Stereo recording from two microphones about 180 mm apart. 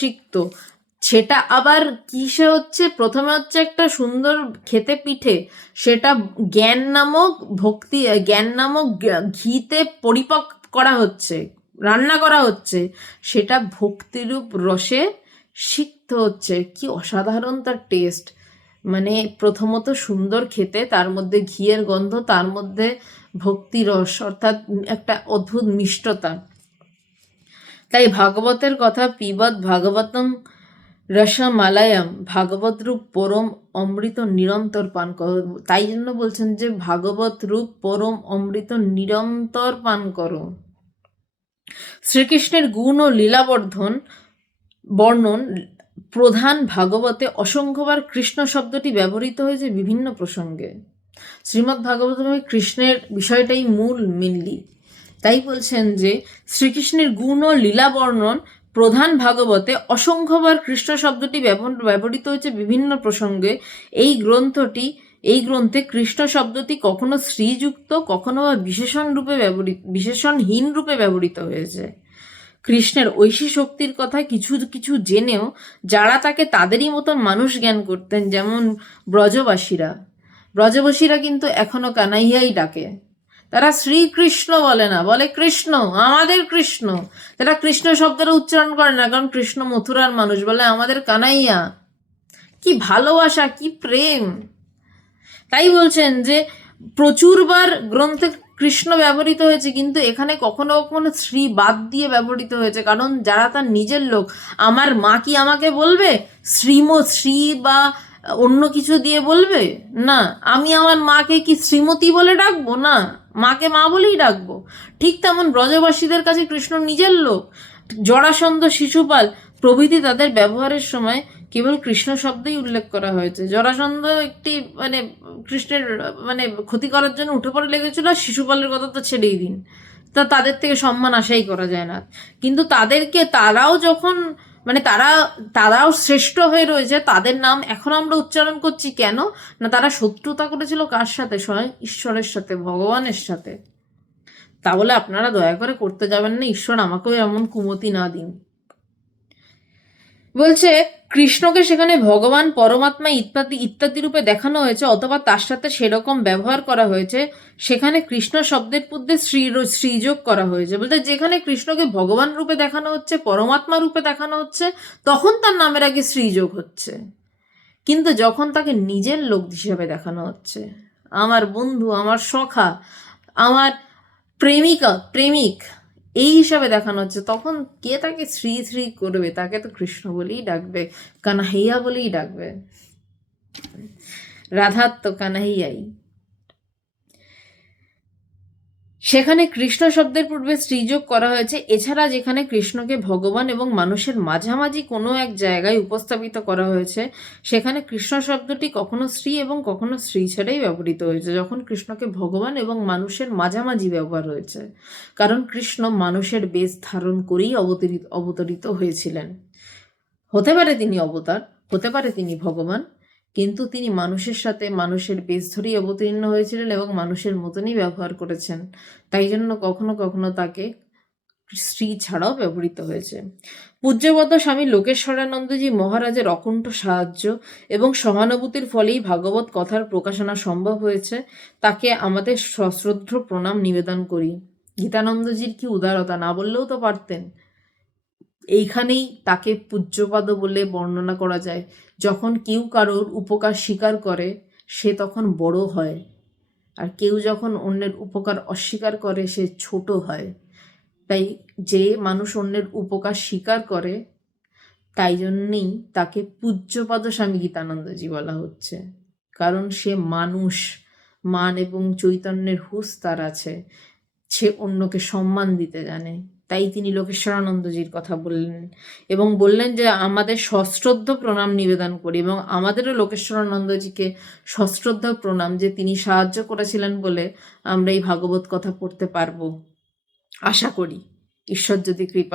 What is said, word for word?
টিকতো, সেটা আবার কিসে হচ্ছে, প্রথমে হচ্ছে একটা সুন্দর খেতে পিঠে, সেটা জ্ঞান নামক ভক্তি জ্ঞান নামক ঘিতে পরিপাক করা হচ্ছে, রান্না করা হচ্ছে, সেটা ভক্তিরূপ রসে সিক্ত হচ্ছে। কি অসাধারণ তার টেস্ট! মানে প্রথমত সুন্দর খেতে, তার মধ্যে ঘিয়ের গন্ধ, তার মধ্যে ভক্তিরস অর্থাৎ একটা অদ্ভুত মিষ্টতা। তাই ভাগবতের কথা, পিবৎ ভাগবতম রসমালয়ম, ভাগবত রূপ পরম অমৃত নিরন্তর পান করো। তাই জন্য বলছেন যে ভাগবত রূপ পরম অমৃত নিরন্তর পান করো। শ্রীকৃষ্ণের গুণ ও লীলাবর্ধন বর্ণন প্রধান ভাগবতে অসংখ্যবার কৃষ্ণ শব্দটি ব্যবহৃত হয়েছে বিভিন্ন প্রসঙ্গে। শ্রীমদ্ ভাগবতমে কৃষ্ণের বিষয়টাই মূল মেনলি। তাই বলছেন যে শ্রীকৃষ্ণের গুণ ও লীলা বর্ণন প্রধান ভাগবতে অসংখ্যবার কৃষ্ণ শব্দটি ব্যবহৃত হয়েছে বিভিন্ন প্রসঙ্গে। এই গ্রন্থটি এই গ্রন্থে কৃষ্ণ শব্দটি কখনো শ্রীযুক্ত, কখনো বা বিশেষণ রূপে ব্যবহৃত বিশেষণহীন রূপে ব্যবহৃত হয়েছে। কৃষ্ণের ঐশী শক্তির কথা কিছু কিছু জেনেও যারা তাকে তাদেরই মতন মানুষ জ্ঞান করতেন, যেমন ব্রজবাসীরা ব্রজবাসীরা কিন্তু এখনো কানাইয়াই ডাকে। তারা শ্রীকৃষ্ণ বলে না, বলে কৃষ্ণ, আমাদের কৃষ্ণ। তারা কৃষ্ণ শব্দটা উচ্চারণ করে না, কারণ কৃষ্ণ মথুরার মানুষ, বলে আমাদের কানাইয়া। কি ভালোবাসা, কি প্রেম! তাই বলছেন যে প্রচুরবার গ্রন্থে কৃষ্ণ ব্যবহৃত হয়েছে, কিন্তু এখানে কখনো কখনো শ্রী বাদ দিয়ে ব্যবহৃত হয়েছে, কারণ যারা তার নিজের লোক। আমার মা কি আমাকে বলবে শ্রীম শ্রী বা অন্য কিছু দিয়ে বলবে? না। আমি আমার মাকে কি শ্রীমতী বলে ডাকবো? না, মাকে মা বলেই ডাকবো। ঠিক তেমন ব্রজবাসীদের কাছে কৃষ্ণ নিজের লোক। জরাসন্ধ, শিশুপাল প্রভৃতি তাদের ব্যবহারের সময় কেবল কৃষ্ণ শব্দই উল্লেখ করা হয়েছে। জরাসন্ধ একটি মানে কৃষ্ণের মানে ক্ষতি করার জন্য উঠে পড়ে লেগেছিল, আর শিশুপালের কথা তো ছেড়েই দিন, তা তাদের থেকে সম্মান আশাই করা যায় না। কিন্তু তাদেরকে তারাও যখন মানে তারা তারাও শ্রেষ্ঠ হয়ে রয়েছে, তাদের নাম এখন আমরা উচ্চারণ করছি কেন না, তারা শত্রুতা করেছিল কার সাথে? স্বয়ং ঈশ্বরের সাথে, ভগবানের সাথে। তাহলে আপনারা দয়া করে করতে যাবেন না, ঈশ্বর আমাকেও এমন কুমতি না দিন। বলছে কৃষ্ণকে সেখানে ভগবান, পরমাত্মা ইত্যাদি ইত্যাদি রূপে দেখানো হয়েছে, অথবা তার সাথে সেরকম ব্যবহার করা হয়েছে। সেখানে কৃষ্ণ শব্দের মধ্যে শ্রী শ্রীযোগ করা হয়েছে। বলতে যেখানে কৃষ্ণকে ভগবান রূপে দেখানো হচ্ছে, পরমাত্মা রূপে দেখানো হচ্ছে, তখন তার নামের আগে শ্রীযোগ হচ্ছে। কিন্তু যখন তাকে নিজের লোক হিসেবে দেখানো হচ্ছে, আমার বন্ধু, আমার সখা, আমার প্রেমিকা, প্রেমিক, এই হিসাবে দেখানো হচ্ছে, তখন কে তাকে শ্রী শ্রী করবে? তাকে তো কৃষ্ণ বলেই ডাকবে, কানাইয়া বলেই ডাকবে। রাধার তো কানাইয়াই। সেখানে কৃষ্ণ শব্দের পূর্বে শ্রীযোগ করা হয়েছে। এছাড়া যেখানে কৃষ্ণকে ভগবান এবং মানুষের মাঝামাঝি কোনো এক জায়গায় উপস্থাপিত করা হয়েছে, সেখানে কৃষ্ণ শব্দটি কখনো শ্রী এবং কখনো শ্রী ছাড়াই ব্যবহৃত হয়েছে, যখন কৃষ্ণকে ভগবান এবং মানুষের মাঝামাঝি ব্যবহার হয়েছে। কারণ কৃষ্ণ মানুষের বেশ ধারণ করেই অবতরিত অবতরিত হয়েছিলেন। হতে পারে তিনি অবতার, হতে পারে তিনি ভগবান, কিন্তু তিনি মানুষের সাথে মানুষের বেশ ধরেই অবতীর্ণ হয়েছিলেন এবং মানুষের মতনই ব্যবহার করেছেন। তাই জন্য কখনো কখনো তাকে শ্রী ছাড়াও ব্যবহৃত হয়েছে। পূজ্যপদ স্বামী লোকেশ্বরানন্দজি মহারাজের অকুণ্ঠ সাহায্য এবং সহানুভূতির ফলেই ভাগবত কথার প্রকাশনা সম্ভব হয়েছে। তাকে আমাদের সশ্রদ্ধ প্রণাম নিবেদন করি। গীতানন্দজির কি উদারতা, না বললেও তো পারতেন। এইখানেই তাকে পূজ্যপদ বলে বর্ণনা করা যায়। যখন কেউ কারোর উপকার স্বীকার করে, সে তখন বড় হয়, আর কেউ যখন অন্যের উপকার অস্বীকার করে, সে ছোট হয়। তাই যে মানুষ অন্যের উপকার স্বীকার করে, তাই জন্যেই তাকে পূজ্যপদ স্বামী গীতানন্দজি বলা হচ্ছে, কারণ সে মানুষ, মান এবং চৈতন্যের হুঁশ তার আছে, সে অন্যকে সম্মান দিতে জানে। তাই তিনি লোকেশ্বরানন্দজির কথা বললেন এবং বললেন যে আমাদের সশ্রদ্ধ প্রণাম নিবেদন করি, এবং আমাদেরও লোকেশ্বরানন্দজিকে সশ্রদ্ধ প্রণাম, যে তিনি সাহায্য করেছিলেন বলে আমরা এই ভাগবত কথা পড়তে পারবো, আশা করি, ঈশ্বর যদি কৃপা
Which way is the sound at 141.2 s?
10° left (ahead or behind).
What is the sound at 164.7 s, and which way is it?
Speech, 10° left (ahead or behind).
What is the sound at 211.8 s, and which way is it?
Speech, 10° left (ahead or behind).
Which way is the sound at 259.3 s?
15° left (ahead or behind).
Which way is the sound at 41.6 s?
10° left (ahead or behind).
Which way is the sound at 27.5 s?
10° left (ahead or behind).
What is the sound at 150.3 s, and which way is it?
A woman's voice, 10° left (ahead or behind).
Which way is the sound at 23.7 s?
15° left (ahead or behind).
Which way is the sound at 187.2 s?
5° left (ahead or behind).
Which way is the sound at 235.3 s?
10° left (ahead or behind).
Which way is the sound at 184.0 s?
10° left (ahead or behind).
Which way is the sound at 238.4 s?
10° left (ahead or behind).